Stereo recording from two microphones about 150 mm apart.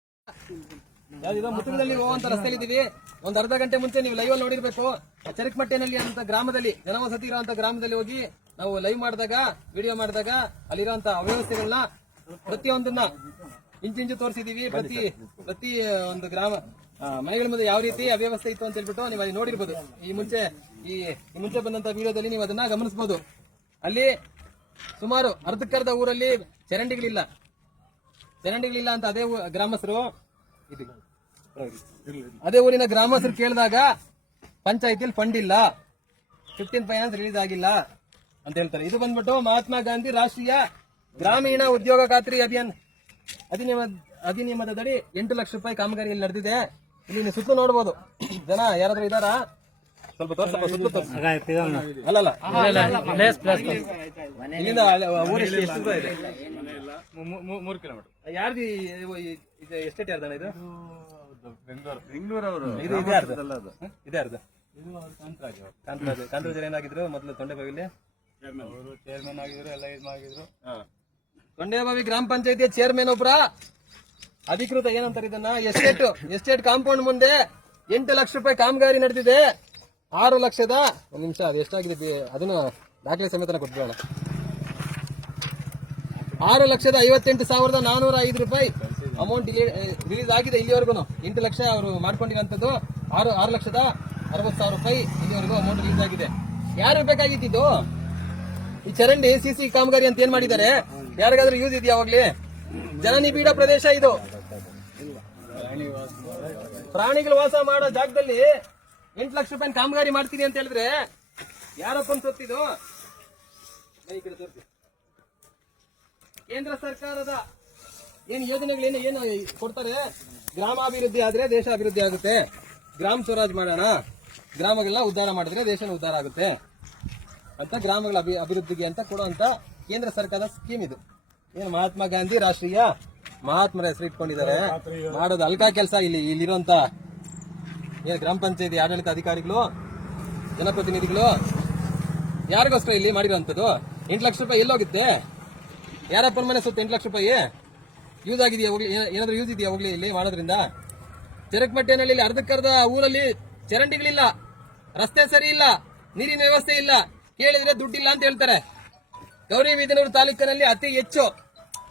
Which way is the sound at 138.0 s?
30° right (ahead or behind).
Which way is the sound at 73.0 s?
25° right (ahead or behind).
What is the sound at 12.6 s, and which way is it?
A man's voice, 25° right (ahead or behind).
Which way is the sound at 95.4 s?
Centre (ahead or behind).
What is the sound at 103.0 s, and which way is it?
Speech, 25° right (ahead or behind).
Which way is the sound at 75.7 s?
Centre (ahead or behind).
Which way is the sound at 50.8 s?
25° right (ahead or behind).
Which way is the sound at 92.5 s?
30° right (ahead or behind).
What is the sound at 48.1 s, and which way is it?
Throat clearing, 40° right (ahead or behind).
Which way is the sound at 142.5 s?
35° right (ahead or behind).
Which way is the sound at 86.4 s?
35° right (ahead or behind).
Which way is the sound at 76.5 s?
25° right (ahead or behind).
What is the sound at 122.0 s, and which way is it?
Speech, 35° right (ahead or behind).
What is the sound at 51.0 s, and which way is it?
A man's voice, centre (ahead or behind).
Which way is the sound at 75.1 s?
25° right (ahead or behind).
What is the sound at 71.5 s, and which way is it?
A man's voice, 10° left (ahead or behind).